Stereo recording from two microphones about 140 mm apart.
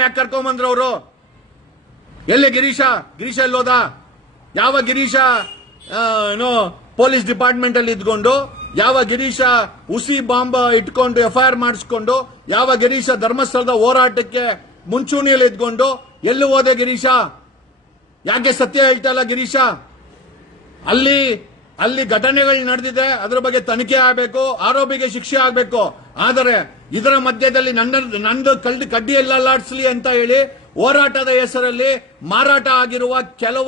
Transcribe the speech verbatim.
ಯಾಕೆ ಕರ್ಕೊಂಬಂದ್ರು ಅವರು? ಎಲ್ಲಿ ಗಿರೀಶ? ಗಿರೀಶ ಎಲ್ಲೋದ? ಯಾವ ಗಿರೀಶ ಏನೋ ಪೊಲೀಸ್ ಡಿಪಾರ್ಟ್ಮೆಂಟ್ ಅಲ್ಲಿ ಇದ್ಕೊಂಡು, ಯಾವ ಗಿರೀಶ ಉಸಿ ಬಾಂಬ್ ಇಟ್ಕೊಂಡು ಎಫ್ ಐ ಆರ್ ಮಾಡಿಸ್ಕೊಂಡು, ಯಾವ ಗಿರೀಶ ಧರ್ಮಸ್ಥಳದ ಹೋರಾಟಕ್ಕೆ ಮುಂಚೂಣಿಯಲ್ಲಿ ಇದ್ಕೊಂಡು ಎಲ್ಲಿ ಹೋದೆ ಗಿರೀಶ? ಯಾಕೆ ಸತ್ಯ ಹೇಳ್ತಾ ಇಲ್ಲ ಗಿರೀಶ? ಅಲ್ಲಿ ಅಲ್ಲಿ ಘಟನೆಗಳು ನಡೆದಿದೆ, ಅದರ ಬಗ್ಗೆ ತನಿಖೆ ಆಗಬೇಕು, ಆರೋಪಿಗೆ ಶಿಕ್ಷೆ ಆಗಬೇಕು. ಆದರೆ ಇದರ ಮಧ್ಯದಲ್ಲಿ ನನ್ನ ನಂದು ಕಲ್ಲು ಕಡ್ಡಿ ಎಲ್ಲ ಅಲ್ಲಾಡಿಸಲಿ ಅಂತ ಹೇಳಿ ಹೋರಾಟದ ಹೆಸರಲ್ಲಿ ಮಾರಾಟ ಆಗಿರುವ ಕೆಲವು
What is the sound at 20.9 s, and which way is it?
A man's voice, 35° left (ahead or behind).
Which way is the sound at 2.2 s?
35° left (ahead or behind).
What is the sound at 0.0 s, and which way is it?
A man's voice, 35° left (ahead or behind).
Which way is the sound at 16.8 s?
35° left (ahead or behind).